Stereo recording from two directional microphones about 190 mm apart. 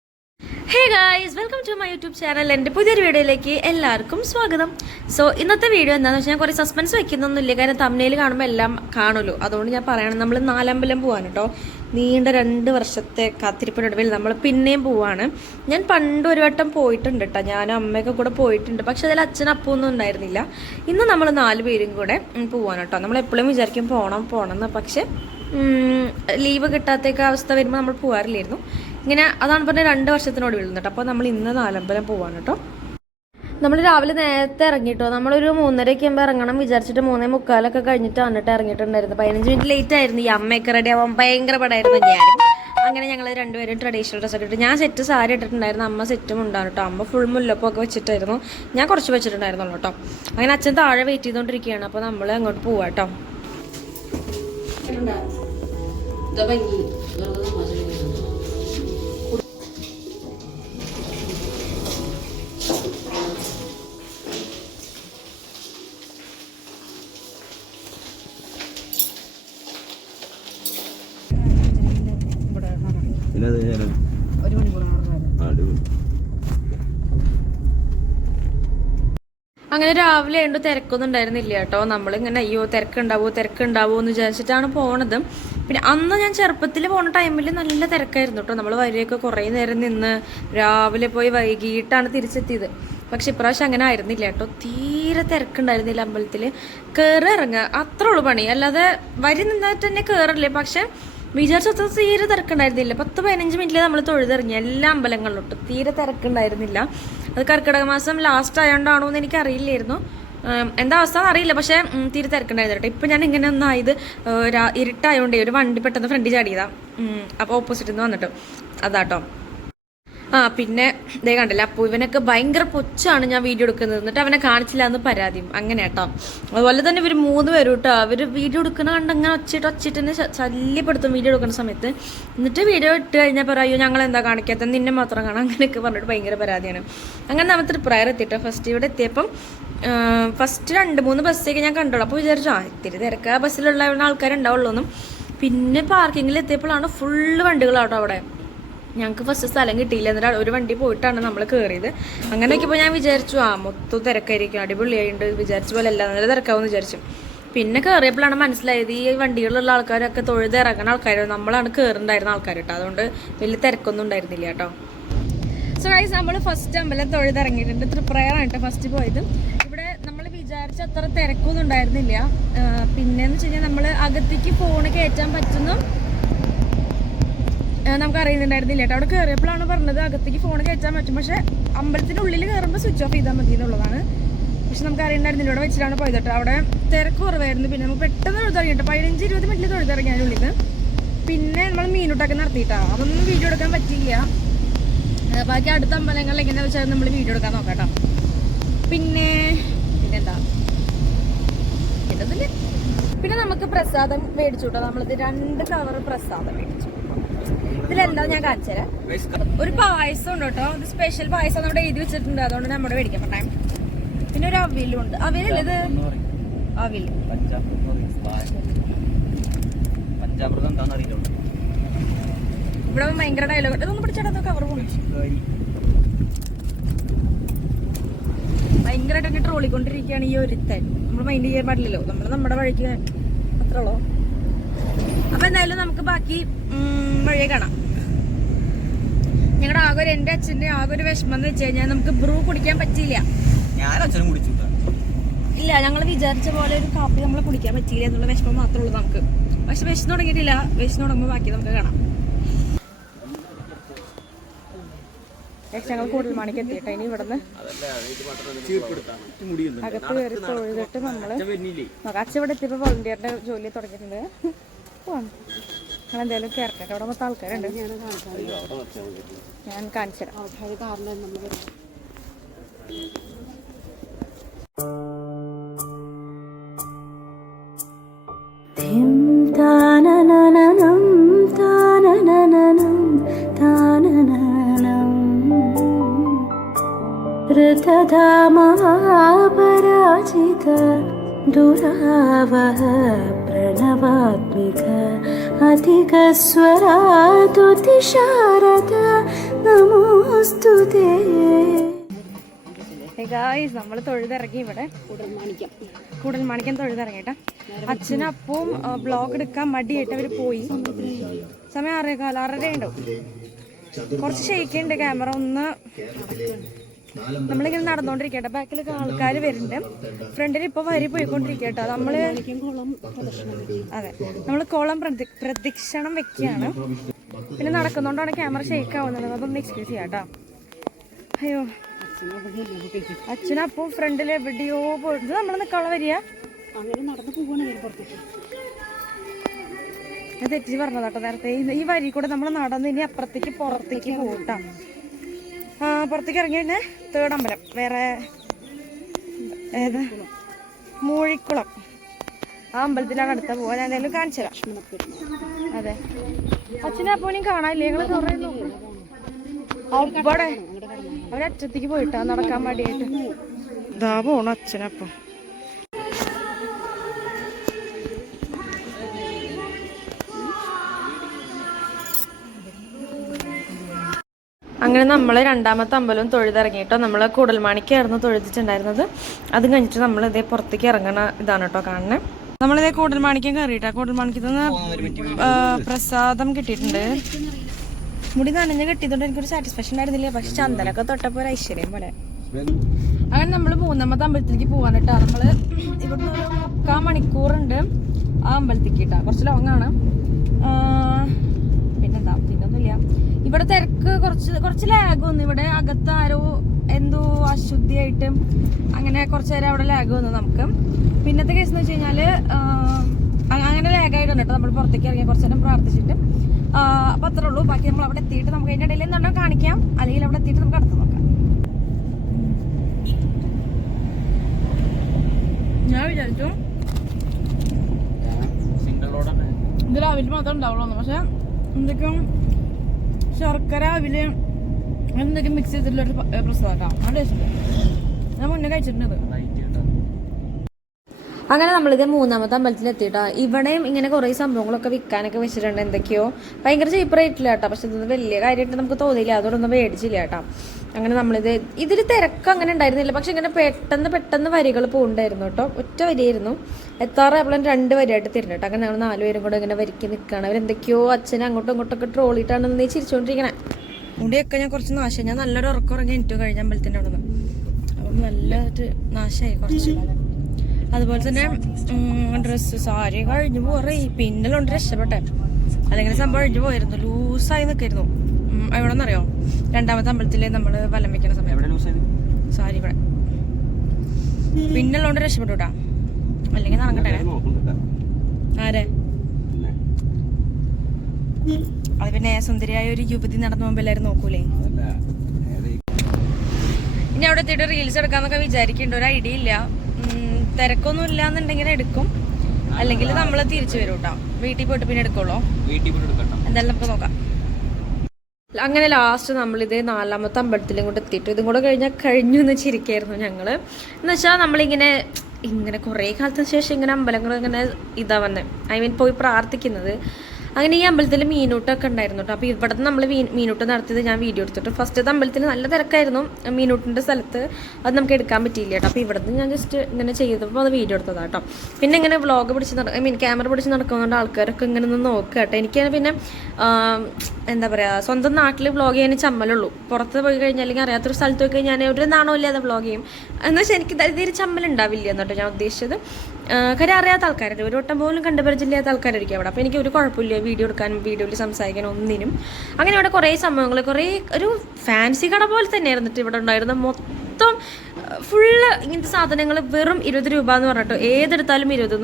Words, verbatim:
Hey guys, welcome to my YouTube channel. എൻ്റെ പുതിയൊരു വീഡിയോയിലേക്ക് എല്ലാവർക്കും സ്വാഗതം. സോ ഇന്നത്തെ വീഡിയോ എന്താണെന്ന് വെച്ചാൽ ഞാൻ കുറേ സസ്പെൻസ് വയ്ക്കുന്നൊന്നുമില്ല, കാരണം തംബ്നെയിൽ കാണുമ്പോൾ എല്ലാം കാണുമല്ലോ. അതുകൊണ്ട് ഞാൻ പറയണം, നമ്മൾ നാലമ്പലം പോവാണ് കേട്ടോ. നീണ്ട രണ്ട് വർഷത്തെ കാത്തിരിപ്പിനൊടുവിൽ നമ്മൾ പിന്നെയും പോവാണ്. ഞാൻ പണ്ട് ഒരു വട്ടം പോയിട്ടുണ്ട് കേട്ടോ, ഞാനും അമ്മയൊക്കെ കൂടെ പോയിട്ടുണ്ട്. പക്ഷെ അതിൽ അച്ഛനും അപ്പൊന്നും ഉണ്ടായിരുന്നില്ല. ഇന്ന് നമ്മൾ നാല് പേരും കൂടെ പോവാണ് കേട്ടോ. നമ്മൾ എപ്പോഴും വിചാരിക്കും പോകണം പോകണം എന്ന്, പക്ഷെ ലീവ് കിട്ടാത്തേക്ക് അവസ്ഥ വരുമ്പോൾ നമ്മൾ പോകാറില്ലായിരുന്നു. ഇങ്ങനെ അതാണ് പറഞ്ഞാൽ രണ്ട് വർഷത്തിനോട് വീഴുന്നുണ്ട്. അപ്പോൾ നമ്മൾ ഇന്ന് നാലമ്പലം പോവാണ് കേട്ടോ. നമ്മൾ രാവിലെ നേരത്തെ ഇറങ്ങിട്ടോ. നമ്മളൊരു മൂന്നരയ്ക്ക് ആകുമ്പോൾ ഇറങ്ങണം വിചാരിച്ചിട്ട് മൂന്നേ മുക്കാലൊക്കെ കഴിഞ്ഞിട്ട് വന്നിട്ട് ഇറങ്ങിയിട്ടുണ്ടായിരുന്നു. പതിനഞ്ച് മിനിറ്റ് ലേറ്റ് ആയിരുന്നു. ഈ അമ്മയൊക്കെ റെഡി ആവാൻ ഭയങ്കര പടായിരുന്നു ഞാനും. അങ്ങനെ ഞങ്ങൾ രണ്ടുപേരും ട്രഡീഷണൽ ഡ്രസ്സൊക്കെ ഇട്ട്, ഞാൻ സെറ്റ് സാരി ഇട്ടിട്ടുണ്ടായിരുന്നു, അമ്മ സെറ്റും ഉണ്ടാകും കേട്ടോ. അമ്മ ഫുൾ മുല്ലപ്പൊക്കെ വെച്ചിട്ടായിരുന്നു, ഞാൻ കുറച്ച് വെച്ചിട്ടുണ്ടായിരുന്നുള്ളൂ കേട്ടോ. അങ്ങനെ അച്ഛൻ താഴെ വെയിറ്റ് ചെയ്തുകൊണ്ടിരിക്കുകയാണ്. അപ്പോൾ നമ്മൾ അങ്ങോട്ട് പോവാം കേട്ടോ. അങ്ങനെ രാവിലെ ഉണ്ട് തിരക്കൊന്നും ഉണ്ടായിരുന്നില്ല കേട്ടോ. നമ്മളിങ്ങനെ അയ്യോ തിരക്കുണ്ടാവോ തിരക്കുണ്ടാവോ എന്ന് വിചാരിച്ചിട്ടാണ് പോണത്. പിന്നെ അന്ന് ഞാൻ ചെറുപ്പത്തിൽ പോണ ടൈമിൽ നല്ല തിരക്കായിരുന്നു കേട്ടോ. നമ്മൾ വരിയൊക്കെ കുറേ നേരം നിന്ന് രാവിലെ പോയി വൈകിട്ടാണ് തിരിച്ചെത്തിയത്. പക്ഷെ ഇപ്രാവശ്യം അങ്ങനെ ആയിരുന്നില്ല കേട്ടോ. തീരെ തിരക്കുണ്ടായിരുന്നില്ല അമ്പലത്തിൽ. കയറി ഇറങ്ങുക അത്രേ ഉള്ളൂ പണി, അല്ലാതെ വരി നിന്നിട്ട് തന്നെ കയറില്ലേ. പക്ഷെ വിചാരിച്ച തീരെ തിരക്കുണ്ടായിരുന്നില്ല. പത്ത് പതിനഞ്ച് മിനിറ്റിൽ നമ്മൾ തൊഴുതിറങ്ങി എല്ലാ അമ്പലങ്ങളിലോട്ട്. തീരെ തിരക്കുണ്ടായിരുന്നില്ല. അത് കർക്കിടക മാസം ലാസ്റ്റ് ആയതുകൊണ്ടാണോ എന്ന് എനിക്കറിയില്ലായിരുന്നു, എന്താ അവസ്ഥ എന്നറിയില്ല. പക്ഷേ തീരെ തിരക്കുണ്ടായിരുന്നു കേട്ടോ. ഇപ്പം ഞാൻ ഇങ്ങനെ ഒന്നായത് ഇരുട്ടായതുകൊണ്ടേ ഒരു വണ്ടി പെട്ടെന്ന് ഫ്രണ്ടിൽ ചാടിയതാണ്. അപ്പോൾ ഓപ്പോസിറ്റിൽ നിന്ന് വന്നിട്ട് അതാട്ടോ. ആ പിന്നെ ഇതേ കണ്ടില്ല, അപ്പോൾ ഇവനൊക്കെ ഭയങ്കര പൊച്ചാണ് ഞാൻ വീഡിയോ എടുക്കുന്നത്, എന്നിട്ട് അവനെ കാണിച്ചില്ല എന്ന് പരാതിയും അങ്ങനെ കേട്ടോ. അതുപോലെ തന്നെ ഇവർ മൂന്ന് പേരും കേട്ടോ, അവർ വീഡിയോ എടുക്കുന്ന കണ്ട് അങ്ങനെ ഒച്ചിട്ട് ഒച്ചിട്ട് തന്നെ ശല്യപ്പെടുത്തും വീഡിയോ എടുക്കുന്ന സമയത്ത്. എന്നിട്ട് വീഡിയോ ഇട്ട് കഴിഞ്ഞാൽ പറയോ ഞങ്ങൾ എന്താ കാണിക്കാത്ത, നിന്നെ മാത്രം കാണാം അങ്ങനെയൊക്കെ പറഞ്ഞിട്ട് ഭയങ്കര പരാതിയാണ്. അങ്ങനെ നമ്മൾ തൃപ്രായർ എത്തിയിട്ടോ. ഫസ്റ്റ് ഇവിടെ എത്തിയപ്പം ഫസ്റ്റ് രണ്ട് മൂന്ന് ബസ്സൊക്കെ ഞാൻ കണ്ടോളൂ. അപ്പോൾ വിചാരിച്ചു ആ ഇത്തിരി തിരക്ക് ആ ബസ്സിലുള്ള ആൾക്കാരുണ്ടാവുള്ളൂ എന്നും. പിന്നെ പാർക്കിങ്ങിൽ എത്തിയപ്പോഴാണ് ഫുള്ള് വണ്ടികളാട്ടോ അവിടെ. ഞങ്ങൾക്ക് ഫസ്റ്റ് സ്ഥലം കിട്ടിയില്ല, എന്നിട്ട് ഒരു വണ്ടി പോയിട്ടാണ് നമ്മൾ കയറിയത്. അങ്ങനെയൊക്കെ ഇപ്പോൾ ഞാൻ വിചാരിച്ചു ആ മൊത്തം തിരക്കായിരിക്കും, അടിപൊളിയായിട്ട് വിചാരിച്ച പോലെ എല്ലാം നല്ല തിരക്കാവെന്ന് വിചാരിച്ചു. പിന്നെ കയറിയപ്പോഴാണ് മനസ്സിലായത് ഈ വണ്ടികളിലുള്ള ആൾക്കാരൊക്കെ തൊഴുത് ഇറങ്ങുന്ന ആൾക്കാരാണ്, നമ്മളാണ് കയറുണ്ടായിരുന്ന ആൾക്കാർ കേട്ടോ. അതുകൊണ്ട് വലിയ തിരക്കൊന്നും ഉണ്ടായിരുന്നില്ല കേട്ടോ. സോ ഗൈസ്, നമ്മൾ ഫസ്റ്റ് അമ്പലം തൊഴുതിറങ്ങിയിട്ടുണ്ട്. തൃപ്രയാറാണ് കേട്ടോ ഫസ്റ്റ് പോയത്. ഇവിടെ നമ്മൾ വിചാരിച്ച അത്ര തിരക്കൊന്നും ഉണ്ടായിരുന്നില്ല. പിന്നെന്ന് വെച്ച് കഴിഞ്ഞാൽ നമ്മൾ അകത്തേക്ക് ഫോണ് കയറ്റാൻ പറ്റുന്നു നമുക്ക് അറിയുന്നുണ്ടായിരുന്നില്ല കേട്ടോ. അവിടെ കയറിയപ്പോഴാണ് പറഞ്ഞത് അകത്തേക്ക് ഫോൺ കയറ്റാൻ പറ്റും, പക്ഷെ അമ്പലത്തിൻ്റെ ഉള്ളിൽ കയറുമ്പോൾ സ്വിച്ച് ഓഫ് ചെയ്താൽ മതി എന്നുള്ളതാണ്. പക്ഷെ നമുക്ക് അറിയണ്ടായിരുന്നില്ല. ഇവിടെ വെച്ചിട്ടാണ് പോയത് കേട്ടോ. അവിടെ തിരക്ക് കുറവായിരുന്നു. പിന്നെ നമുക്ക് പെട്ടെന്ന് തൊഴുതിറങ്ങി കേട്ടോ. പതിനഞ്ച് ഇരുപത് മിനിറ്റിൽ തൊഴുതിറങ്ങി അതിൻ്റെ ഉള്ളിൽ. പിന്നെ നമ്മൾ മീനൂട്ടൊക്കെ നടത്തിയിട്ടാണ്, അതൊന്നും വീഡിയോ എടുക്കാൻ പറ്റിയില്ല. ബാക്കി അടുത്ത അമ്പലങ്ങളിൽ എങ്ങനെയാണെന്ന് വെച്ചാൽ നമ്മൾ വീഡിയോ എടുക്കാൻ നോക്കാം കേട്ടോ. പിന്നെ പിന്നെന്താ ഇതല്ലേ പിന്നെ നമുക്ക് പ്രസാദം മേടിച്ചു കേട്ടോ. നമ്മളിത് രണ്ട് കവർ പ്രസാദം മേടിച്ചു. ഇതിലെന്താ ഞാൻ കാണിച്ചു തരാം. ഒരു പായസം ഉണ്ട് കേട്ടോ. ഇത് സ്പെഷ്യൽ പായസം നമ്മുടെ എഴുതി വെച്ചിട്ടുണ്ട്, അതുകൊണ്ട് നമ്മുടെ മേടിക്കാൻ പറ്റാം. പിന്നെ ഒരു അവിയലും ഉണ്ട്. അവിയലല്ലേ ഇത്? അവിയൽ ഇവിടെ ഭയങ്കര ഡയലോഗ്. ഇതൊന്നും പിടിച്ചാൽ കവർ പോണു ഭയങ്കരമായിട്ട് തന്നെ ട്രോളിക്കൊണ്ടിരിക്കുകയാണ് ഈ ഒരുത്തൻ. നമ്മൾ മൈൻഡ് ചെയ്യാൻ പാടില്ലല്ലോ, നമ്മൾ നമ്മുടെ വഴിക്ക് അത്ര ഉള്ളൂ. അപ്പൊ എന്തായാലും നമുക്ക് ബാക്കി വഴിയെ കാണാം. ഞങ്ങളുടെ ആകെ ഒരു എന്റെ അച്ഛന്റെ ആകെ ഒരു വിഷമം എന്ന് വെച്ച് കഴിഞ്ഞാൽ നമുക്ക് ബ്രൂ കുടിക്കാൻ പറ്റിയില്ല. ഇല്ല, ഞങ്ങൾ വിചാരിച്ച പോലെ ഒരു കാപ്പി നമ്മൾ കുടിക്കാൻ പറ്റിയില്ല എന്നുള്ള വിഷമം മാത്രമേ ഉള്ളൂ നമുക്ക്. പക്ഷെ വിഷന്ന് തുടങ്ങിയിട്ടില്ല, വിഷന്ന് തുടങ്ങുമ്പോൾ ബാക്കി നമുക്ക് കാണാം. ഞങ്ങൾ കൂടൽമാണിക്ക് എത്തിയിട്ടോ. ഇനി ഇവിടുന്ന് അകത്ത് കയറി തൊഴുതിട്ട് നമ്മള് അച്ഛൻ ഇവിടെ എത്തിയപ്പോ വോളണ്ടിയറിന്റെ ജോലി തുടങ്ങിയിട്ടുണ്ട്. പോവാണ് ഞങ്ങൾ എന്തായാലും കയറട്ടെ. അവിടെ മൊത്തം ആൾക്കാരുണ്ട്, ഞാൻ കാണിച്ചു തരാം. रथधामापराजित दुरावह प्रणवात्मिक अधिकस्वरातुतिशारद नमोस्तुते. ഗായ്സ് നമ്മൾ തൊഴുതിറങ്ങി ഇവിടെ കൂടൽമാണിക്യം കൂടൽമാണിക്യം തൊഴുതിറങ്ങിട്ടാ. അച്ഛനും അപ്പവും ബ്ലോഗ് എടുക്കാൻ മടിയായിട്ട് അവർ പോയി. സമയം ആറേകാല ആറര ഉണ്ടാവും. കുറച്ച് ഷെയ്ക്കുണ്ട് ക്യാമറ ഒന്ന്. നമ്മളിങ്ങനെ നടന്നുകൊണ്ടിരിക്കട്ടെ. ബാക്കിലൊക്കെ ആൾക്കാർ വരുന്നുണ്ട്. ഫ്രണ്ടിൽ ഇപ്പൊ വരി പോയിക്കൊണ്ടിരിക്കട്ടോ. നമ്മള് അതെ നമ്മള് കുളം പ്രദക്ഷിണം വെക്കുകയാണ്. പിന്നെ നടക്കുന്നോണ്ടാണ് ക്യാമറ ഷെയ്ക്ക് ആവുന്നത്. അതൊന്ന് എക്സ്ക്യൂസ് ചെയ്യാട്ടോ. അയ്യോ അച്ഛനപ്പം ഫ്രണ്ടിൽ എവിടെയോ പോയിട്ട് നമ്മൾ നിൽക്കാനുള്ള വരിക. ഞാൻ തെറ്റിച്ച് പറഞ്ഞതാട്ടോ നേരത്തെ. ഈ വരി കൂടെ നമ്മൾ നടന്ന് ഇനി അപ്പുറത്തേക്ക് പുറത്തേക്ക് പോകട്ടാ. ആ പുറത്തേക്ക് ഇറങ്ങി തന്നെ തേർഡ് അമ്പലം വേറെ ഏതാ മൂഴിക്കുളം ആ അമ്പലത്തിലാണ് അടുത്ത പോവാ. ഞാൻ എന്തായാലും കാണിച്ചു തരാം. അതെ അച്ഛനെ അപ്പോനും കാണാനില്ലേ? ഞങ്ങള് കുറേ നോക്കും അവിടെ അവരറ്റത്തേക്ക് പോയിട്ടാ നടക്കാൻ മടിയായിട്ട്. ഇതാ പോണു അച്ഛനപ്പം. അങ്ങനെ നമ്മൾ രണ്ടാമത്തെ അമ്പലം തൊഴുതിറങ്ങിയിട്ടോ. നമ്മൾ കൂടൽമാണിക്കായിരുന്നു തൊഴുതിട്ടുണ്ടായിരുന്നത്. അത് കഴിഞ്ഞിട്ട് നമ്മൾ ഇതേ പുറത്തേക്ക് ഇറങ്ങണ ഇതാണ് കേട്ടോ കാണുന്നത്. നമ്മളിതേ കൂടൽമാണിക്കം കയറിയിട്ടാ. കൂടൽമാണിക്കത്തുനിന്ന് പ്രസാദം കിട്ടിയിട്ടുണ്ട്. മുടി നനഞ്ഞ് കിട്ടിയതുകൊണ്ട് എനിക്കൊരു സാറ്റിസ്ഫാക്ഷൻ ആയിരുന്നില്ല. പക്ഷെ ചന്ദനൊക്കെ തൊട്ടപ്പോ ഒരു ഐശ്വര്യം പോലെ. അങ്ങനെ നമ്മൾ മൂന്നാമത്തെ അമ്പലത്തിലേക്ക് പോകാൻ കേട്ടാ. നമ്മള് ഇവിടുന്ന് ഒരു മുക്കാൽ മണിക്കൂറുണ്ട് ആ അമ്പലത്തേക്ക് കേട്ടാ. കുറച്ച് ലോങ് ആണ്. പിന്നെന്താ പിന്നൊന്നുമില്ല. ഇവിടെ തിരക്ക് കുറച്ച് കുറച്ച് ലാഗ് വന്നു. ഇവിടെ അകത്ത് ആരോ എന്തോ അശുദ്ധിയായിട്ട് അങ്ങനെ കുറച്ച് നേരം അവിടെ ലാഗ് വന്നു നമുക്ക്. പിന്നത്തെ കേസ് എന്ന് വെച്ച് കഴിഞ്ഞാല് അങ്ങനെ ലാഗായിട്ടാണ് കേട്ടോ നമ്മൾ പുറത്തേക്ക് ഇറങ്ങി കുറച്ച് നേരം പ്രാർത്ഥിച്ചിട്ട്. അപ്പൊ അത്രേ ഉള്ളൂ. ബാക്കി നമ്മൾ അവിടെ എത്തിയിട്ട് നമുക്ക് അതിന്റെ ഇടയിൽ എന്തുണ്ടോ കാണിക്കാം. അല്ലെങ്കിൽ അവിടെ എത്തിയിട്ട് നമുക്ക് അടുത്ത് നോക്കാം. ഞാൻ വിചാരിച്ചു ഇത് രാവിലെ മാത്രമേ ഉണ്ടാവുള്ളൂ. പക്ഷെ എന്തൊക്കെയോ ശർക്കര അവില് എന്തൊക്കെ മിക്സ് ചെയ്തിട്ടുള്ള ഒരു പ്രസാദം. നല്ല ടേസ്റ്റ്. ഞാൻ മുന്നേ കഴിച്ചിട്ടുണ്ട്. അങ്ങനെ നമ്മളിത് മൂന്നാമത്തെ അമ്പലത്തിൽ എത്തിയിട്ടോ. ഇവിടെയും ഇങ്ങനെ കുറേ സംഭവങ്ങളൊക്കെ വിൽക്കാനൊക്കെ വെച്ചിട്ടുണ്ട്. എന്തൊക്കെയോ ഭയങ്കര ചീപ്പ് റേറ്റില്ല കേട്ടോ. പക്ഷെ ഇതൊന്നും വലിയ കാര്യമായിട്ട് നമുക്ക് തോന്നിയില്ല. അതോടൊന്നും മേടിച്ചില്ല കേട്ടോ. അങ്ങനെ നമ്മളിത് ഇതിൽ തിരക്ക് അങ്ങനെ ഉണ്ടായിരുന്നില്ല. പക്ഷെ ഇങ്ങനെ പെട്ടെന്ന് പെട്ടെന്ന് വരികൾ പോകുന്നുണ്ടായിരുന്നു കേട്ടോ. ഒറ്റ വരിയായിരുന്നു. എത്താറായപ്പോഴും രണ്ട് വരിയായിട്ട് തിരിഞ്ഞു കേട്ടോ. അങ്ങനെ ഞങ്ങൾ നാലുപേരും കൂടെ ഇങ്ങനെ വരിക്ക് നിൽക്കുകയാണ്. അവരെന്തൊക്കെയോ അച്ഛനെ അങ്ങോട്ടും ഇങ്ങോട്ടൊക്കെ ട്രോളിയിട്ടാണ് നീ ചിരിച്ചുകൊണ്ടിരിക്കണേ. മുടിയൊക്കെ ഞാൻ കുറച്ച് നാശം. ഞാൻ നല്ലൊരു ഉറക്കം ഉറങ്ങി എനിക്ക് കഴിഞ്ഞ അമ്പലത്തിൻ്റെ അവിടെ നിന്ന്. അപ്പം നല്ലൊരു നാശമായി കുറച്ച്. അതുപോലെ തന്നെ ഡ്രസ്സ് സാരി കഴിഞ്ഞു പോറേ. പിന്നലുണ്ട് രക്ഷപ്പെട്ടെ. അല്ലെങ്കിൽ സംഭവം കഴിഞ്ഞു പോയിരുന്നു. ലൂസായി നിൽക്കായിരുന്നു. എവിടെന്നറിയോ? രണ്ടാമത്തെ അമ്പലത്തില് നമ്മള് വലം വെക്കുന്ന സമയം സാരി ഇവിടെ പിന്നല്ലോണ്ട് രക്ഷപ്പെട്ടു കേട്ടാ. അല്ലെങ്കിൽ നടക്കട്ടെ. ആരെ അത് പിന്നെ സുന്ദരിയായ ഒരു യുവതി നടന്നു പോകുമ്പോ എല്ലാരും നോക്കൂലേ. ഇനി അവിടെ എത്തിയിട്ട് റീൽസ് എടുക്കാന്നൊക്കെ വിചാരിക്കുന്നുണ്ട്. ഒരു ഐഡിയ ഇല്ല. തിരക്കൊന്നും ഇല്ല എന്നുണ്ടെങ്കിൽ എടുക്കും. അല്ലെങ്കിൽ നമ്മള് തിരിച്ചു വരും കേട്ടോ. വീട്ടിൽ പോയിട്ട് പിന്നെ എടുക്കുള്ളൂ. എന്തായാലും നമുക്ക് നോക്കാം. അങ്ങനെ ലാസ്റ്റ് നമ്മളിത് നാലാമത്തെ അമ്പലത്തിലും കൂടെ എത്തിയിട്ടു. ഇതും കൂടെ കഴിഞ്ഞാൽ കഴിഞ്ഞു എന്ന് ചിരിക്കായിരുന്നു ഞങ്ങള്. എന്ന് വെച്ചാൽ നമ്മളിങ്ങനെ ഇങ്ങനെ കുറേ കാലത്തിന് ശേഷം ഇങ്ങനെ അമ്പലങ്ങൾ ഇങ്ങനെ ഇതാ വന്നത്. ഐ മീൻ പോയി പ്രാർത്ഥിക്കുന്നത്. അങ്ങനെ ഈ അമ്പലത്തിൽ മീനൂട്ടൊക്കെ ഉണ്ടായിരുന്നു കേട്ടോ. അപ്പോൾ ഇവിടെ നമ്മൾ മീൻ മീനൂട്ട് നടത്തിയത് ഞാൻ വീഡിയോ എടുത്തിട്ട്. ഫസ്റ്റത്തെ അമ്പലത്തിൽ നല്ല തിരക്കായിരുന്നു മീനൂട്ടിൻ്റെ സ്ഥലത്ത്. അത് നമുക്ക് എടുക്കാൻ പറ്റിയില്ല കേട്ടോ. അപ്പോൾ ഇവിടെ നിന്ന് ഞാൻ ജസ്റ്റ് ഇങ്ങനെ ചെയ്തപ്പോൾ അത് വീഡിയോ എടുത്തതാണ് കേട്ടോ. പിന്നെ ഇങ്ങനെ വ്ളോഗ് പിടിച്ച് നട ഐ മീൻ ക്യാമറ പിടിച്ച് നടക്കുന്നതുകൊണ്ട് ആൾക്കാരൊക്കെ ഇങ്ങനെ ഒന്ന് നോക്കുക കേട്ടോ. എനിക്ക് പിന്നെ എന്താ പറയുക, സ്വന്തം നാട്ടിൽ വ്ളോഗ് ചെയ്യാൻ ചമ്മലുള്ളൂ. പുറത്ത് പോയി കഴിഞ്ഞാൽ അല്ലെങ്കിൽ അറിയാത്തൊരു സ്ഥലത്ത് പോയി കഴിഞ്ഞാൽ ഒരു നാണോ ഇല്ലാതെ വ്ളോഗ് ചെയ്യും. എന്ന് വെച്ചാൽ എനിക്ക് ഇതൊരു ചമ്മലുണ്ടാവില്ല എന്നിട്ടോ ഞാൻ ഉദ്ദേശിച്ചത്. കാര്യം അറിയാത്ത ആൾക്കാരുണ്ട്. ഒരു വട്ടം പോലും കണ്ടുപരിചില്ലാത്ത ആൾക്കാരായിരിക്കും അവിടെ. അപ്പോൾ എനിക്ക് ഒരു കുഴപ്പമില്ല വീഡിയോ എടുക്കാനും വീഡിയോയിൽ സംസാരിക്കാനും ഒന്നിനും. അങ്ങനെ ഇവിടെ കുറേ സംഭവങ്ങൾ, കുറേ ഒരു ഫാൻസി കട പോലെ തന്നെയായിരുന്നു ഇവിടെ ഉണ്ടായിരുന്ന. മൊത്തം ഫുള്ള് ഇങ്ങനത്തെ സാധനങ്ങൾ വെറും ഇരുപത് രൂപ എന്ന് പറഞ്ഞിട്ടോ. ഏതെടുത്താലും ഇരുപത്.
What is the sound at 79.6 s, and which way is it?
A woman's voice, 5° right (ahead or behind).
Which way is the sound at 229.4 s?
10° left (ahead or behind).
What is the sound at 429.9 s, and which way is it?
Speech, 25° left (ahead or behind).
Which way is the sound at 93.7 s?
5° right (ahead or behind).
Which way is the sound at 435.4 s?
60° left (ahead or behind).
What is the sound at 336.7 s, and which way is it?
Speech, 40° left (ahead or behind).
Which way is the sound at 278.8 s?
Centre (ahead or behind).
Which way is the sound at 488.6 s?
Centre (ahead or behind).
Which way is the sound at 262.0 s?
10° left (ahead or behind).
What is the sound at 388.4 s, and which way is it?
Speech, 10° right (ahead or behind).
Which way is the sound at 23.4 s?
Centre (ahead or behind).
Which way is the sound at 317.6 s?
10° left (ahead or behind).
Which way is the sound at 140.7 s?
Centre (ahead or behind).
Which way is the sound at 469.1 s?
Centre (ahead or behind).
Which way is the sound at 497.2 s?
5° left (ahead or behind).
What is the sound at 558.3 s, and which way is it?
A woman's voice, centre (ahead or behind).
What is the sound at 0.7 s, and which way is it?
A woman's voice, centre (ahead or behind).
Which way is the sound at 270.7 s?
30° right (ahead or behind).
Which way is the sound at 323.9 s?
5° left (ahead or behind).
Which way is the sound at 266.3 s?
10° left (ahead or behind).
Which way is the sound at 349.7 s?
10° left (ahead or behind).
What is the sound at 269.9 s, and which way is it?
Speech, centre (ahead or behind).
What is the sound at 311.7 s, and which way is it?
Speech, 10° left (ahead or behind).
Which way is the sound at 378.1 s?
10° left (ahead or behind).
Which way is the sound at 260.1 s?
20° left (ahead or behind).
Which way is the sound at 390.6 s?
5° right (ahead or behind).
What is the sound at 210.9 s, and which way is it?
Speech, centre (ahead or behind).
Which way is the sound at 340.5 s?
10° left (ahead or behind).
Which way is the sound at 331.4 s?
10° left (ahead or behind).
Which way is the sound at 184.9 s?
5° left (ahead or behind).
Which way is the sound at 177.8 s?
10° left (ahead or behind).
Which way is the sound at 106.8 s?
5° left (ahead or behind).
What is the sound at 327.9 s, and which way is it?
Speech, 5° left (ahead or behind).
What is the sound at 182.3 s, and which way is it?
Speech, 5° left (ahead or behind).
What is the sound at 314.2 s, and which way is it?
Speech, 15° left (ahead or behind).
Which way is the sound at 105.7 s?
10° left (ahead or behind).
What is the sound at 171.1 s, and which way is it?
Speech, 5° left (ahead or behind).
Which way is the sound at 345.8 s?
10° left (ahead or behind).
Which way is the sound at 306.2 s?
5° left (ahead or behind).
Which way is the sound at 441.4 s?
10° right (ahead or behind).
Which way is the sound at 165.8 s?
10° left (ahead or behind).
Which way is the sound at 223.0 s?
5° left (ahead or behind).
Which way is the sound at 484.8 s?
Centre (ahead or behind).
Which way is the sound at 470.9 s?
5° right (ahead or behind).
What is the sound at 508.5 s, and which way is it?
A woman's voice, centre (ahead or behind).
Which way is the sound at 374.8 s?
5° left (ahead or behind).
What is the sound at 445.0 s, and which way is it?
A woman's voice, centre (ahead or behind).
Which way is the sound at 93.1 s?
Centre (ahead or behind).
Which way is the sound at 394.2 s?
10° right (ahead or behind).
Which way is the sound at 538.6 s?
Centre (ahead or behind).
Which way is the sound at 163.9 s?
5° right (ahead or behind).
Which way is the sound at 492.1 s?
15° left (ahead or behind).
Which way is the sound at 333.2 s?
10° left (ahead or behind).